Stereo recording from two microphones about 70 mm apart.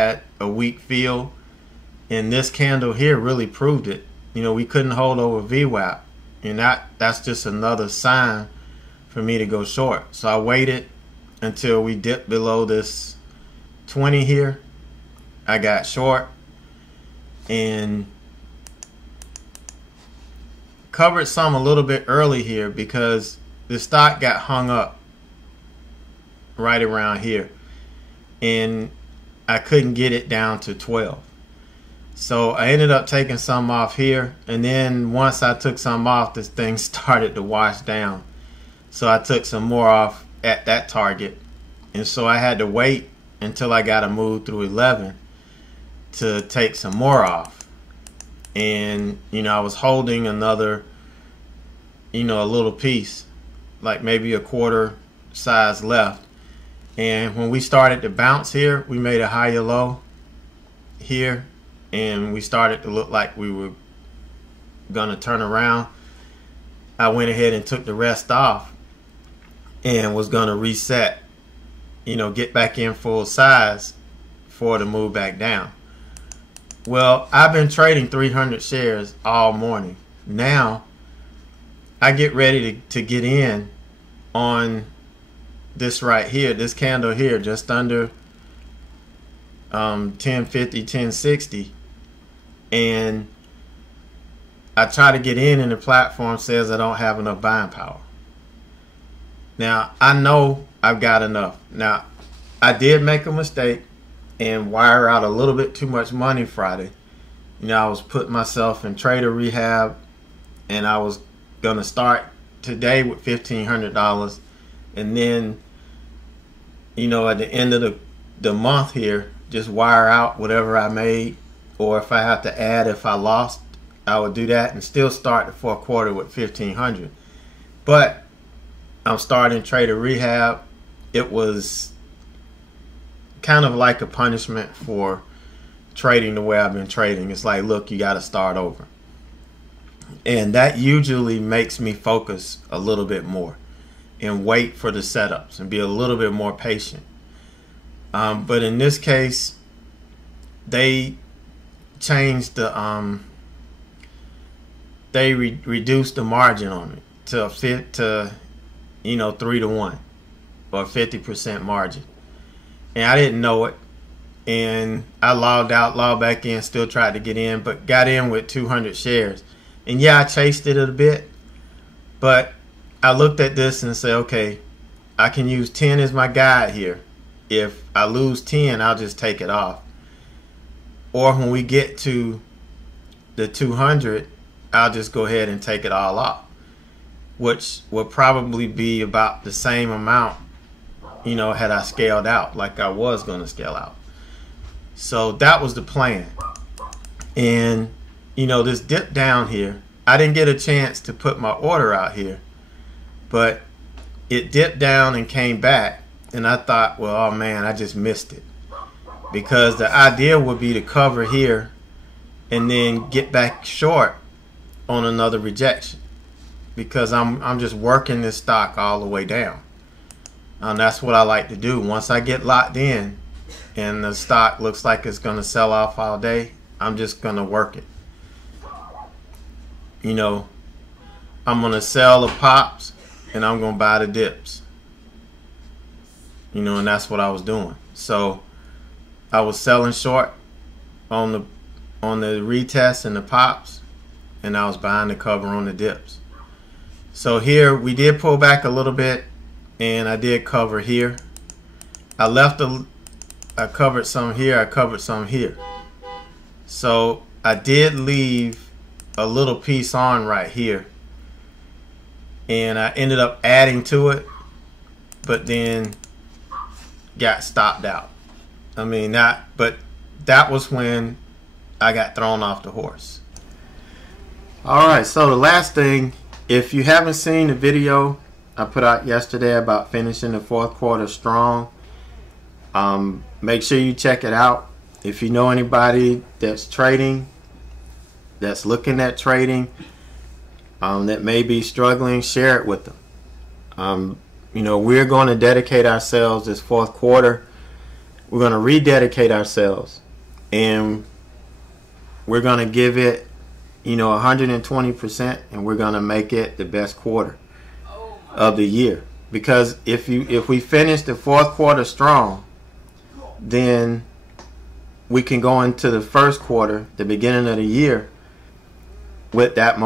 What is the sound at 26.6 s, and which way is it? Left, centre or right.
Speech, centre.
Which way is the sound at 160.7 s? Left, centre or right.
Centre.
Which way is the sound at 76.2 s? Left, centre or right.
Centre.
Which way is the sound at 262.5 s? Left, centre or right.
Centre.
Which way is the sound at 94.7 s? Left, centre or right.
Centre.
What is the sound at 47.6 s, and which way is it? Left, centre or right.
Computer keyboard, centre.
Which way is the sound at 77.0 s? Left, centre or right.
Centre.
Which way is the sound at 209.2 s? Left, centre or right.
Centre.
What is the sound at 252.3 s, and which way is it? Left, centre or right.
Speech, centre.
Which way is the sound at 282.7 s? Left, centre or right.
Centre.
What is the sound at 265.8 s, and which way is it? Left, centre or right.
Speech, centre.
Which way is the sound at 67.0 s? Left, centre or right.
Centre.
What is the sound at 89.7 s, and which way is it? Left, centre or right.
Speech, centre.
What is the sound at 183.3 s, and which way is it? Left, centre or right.
Speech, centre.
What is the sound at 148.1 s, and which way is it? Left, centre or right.
Speech, centre.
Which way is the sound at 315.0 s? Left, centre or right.
Centre.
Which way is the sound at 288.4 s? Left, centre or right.
Centre.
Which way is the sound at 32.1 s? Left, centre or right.
Centre.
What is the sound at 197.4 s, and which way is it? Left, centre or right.
Speech, centre.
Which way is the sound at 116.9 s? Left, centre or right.
Centre.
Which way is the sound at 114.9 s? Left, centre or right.
Centre.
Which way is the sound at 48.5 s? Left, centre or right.
Centre.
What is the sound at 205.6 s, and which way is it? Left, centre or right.
Speech, centre.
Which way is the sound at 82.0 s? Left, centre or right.
Centre.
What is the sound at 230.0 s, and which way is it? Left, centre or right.
Speech, centre.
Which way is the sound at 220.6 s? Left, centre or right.
Centre.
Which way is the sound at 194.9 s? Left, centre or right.
Centre.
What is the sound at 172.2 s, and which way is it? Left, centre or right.
Speech, centre.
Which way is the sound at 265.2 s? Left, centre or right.
Centre.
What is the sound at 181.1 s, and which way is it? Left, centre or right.
Speech, centre.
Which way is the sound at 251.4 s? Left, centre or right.
Centre.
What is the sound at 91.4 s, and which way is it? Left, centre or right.
Speech, centre.